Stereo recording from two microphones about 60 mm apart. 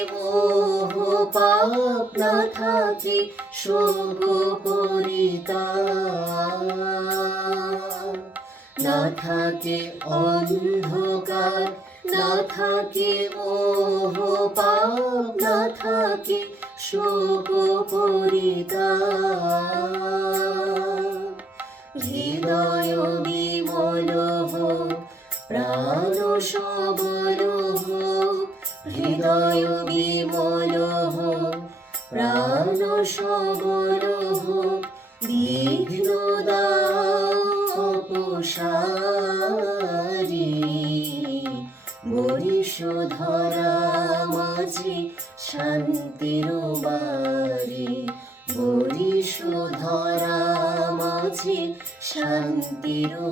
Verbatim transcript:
মোহ পাপ না থাকে শোক পরিতাপ, না থাকে অন্ধকার, না থাকে মোহ পাপ, না থাকে শোক পরিতাপ। হৃদয় বিমল হোক, প্রাণ সবল হোক, হৃদয় বিমল হোক, প্রাণ সবল হোক, বিঘ্ন দাও অপসারি, বরিশ ধরা মাঝে শান্তির বাড়ি, বরিশ ধরা মাঝে শান্তির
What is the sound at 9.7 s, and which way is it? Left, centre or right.
Child singing, right.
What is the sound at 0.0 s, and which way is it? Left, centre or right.
Music, right.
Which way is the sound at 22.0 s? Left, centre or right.
Right.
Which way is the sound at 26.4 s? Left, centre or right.
Right.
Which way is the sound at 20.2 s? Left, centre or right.
Right.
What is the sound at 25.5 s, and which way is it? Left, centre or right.
Music, right.